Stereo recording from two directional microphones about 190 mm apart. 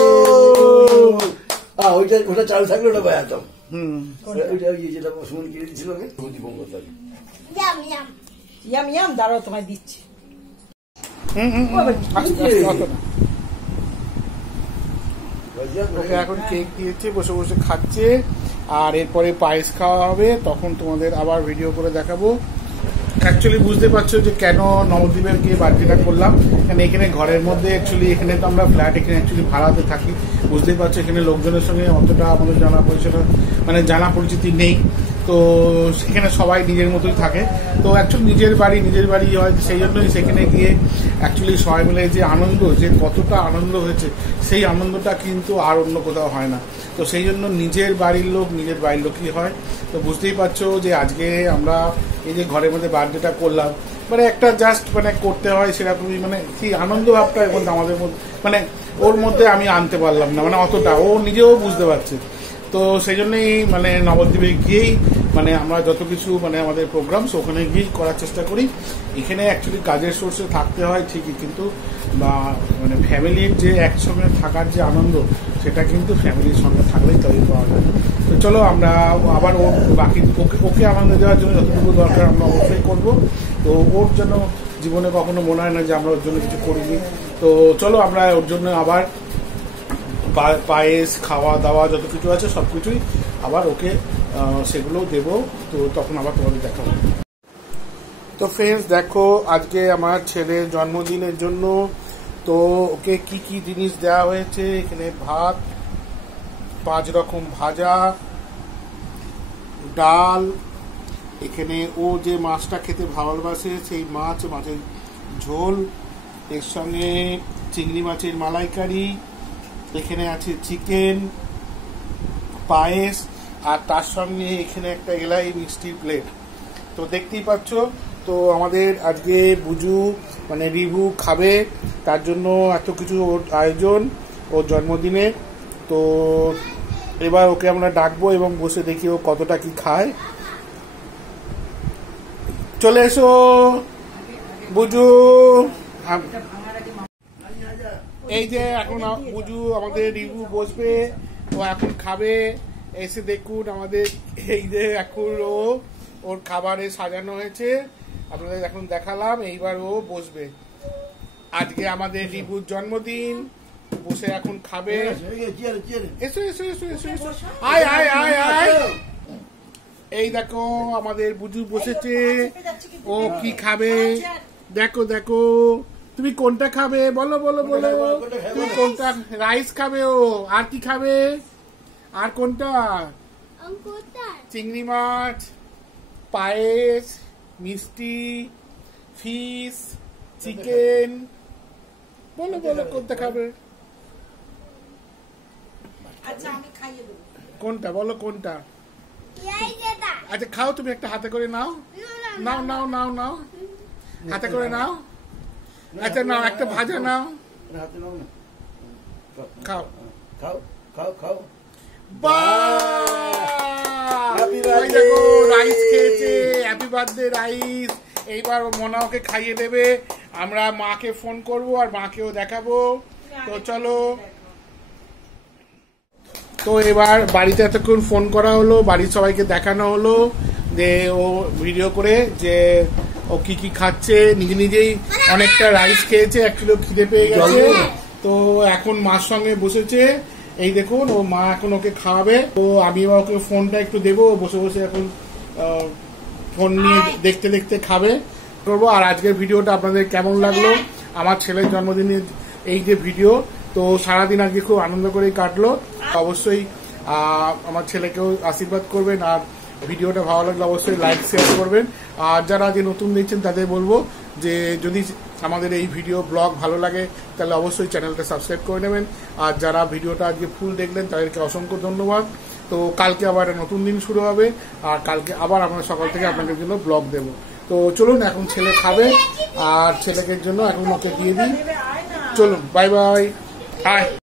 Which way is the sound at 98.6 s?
10° right (ahead or behind).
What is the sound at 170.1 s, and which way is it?
A man's voice, centre (ahead or behind).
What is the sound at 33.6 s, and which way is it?
Speech, 5° left (ahead or behind).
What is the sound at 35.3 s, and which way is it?
Speech, 5° left (ahead or behind).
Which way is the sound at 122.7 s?
Centre (ahead or behind).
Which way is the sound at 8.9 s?
40° left (ahead or behind).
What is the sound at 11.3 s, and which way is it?
Speech, centre (ahead or behind).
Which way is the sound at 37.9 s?
5° left (ahead or behind).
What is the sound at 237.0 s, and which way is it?
A child's voice, 25° left (ahead or behind).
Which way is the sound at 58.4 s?
5° left (ahead or behind).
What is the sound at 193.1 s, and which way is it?
Speech, centre (ahead or behind).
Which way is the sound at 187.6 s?
10° left (ahead or behind).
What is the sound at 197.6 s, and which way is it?
Speech, 5° left (ahead or behind).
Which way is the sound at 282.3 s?
5° left (ahead or behind).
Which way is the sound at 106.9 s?
Centre (ahead or behind).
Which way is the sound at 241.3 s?
40° left (ahead or behind).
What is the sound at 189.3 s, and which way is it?
A man's voice, centre (ahead or behind).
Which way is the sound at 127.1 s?
5° right (ahead or behind).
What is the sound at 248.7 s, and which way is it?
Speech, 5° left (ahead or behind).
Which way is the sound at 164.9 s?
40° right (ahead or behind).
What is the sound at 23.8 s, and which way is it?
Speech, 5° left (ahead or behind).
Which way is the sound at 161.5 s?
5° right (ahead or behind).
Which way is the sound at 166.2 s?
5° right (ahead or behind).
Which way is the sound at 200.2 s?
Centre (ahead or behind).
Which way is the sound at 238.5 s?
40° left (ahead or behind).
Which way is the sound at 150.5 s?
15° right (ahead or behind).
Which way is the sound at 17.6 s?
Centre (ahead or behind).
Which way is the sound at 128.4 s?
15° right (ahead or behind).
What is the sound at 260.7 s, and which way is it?
A man's voice, 10° left (ahead or behind).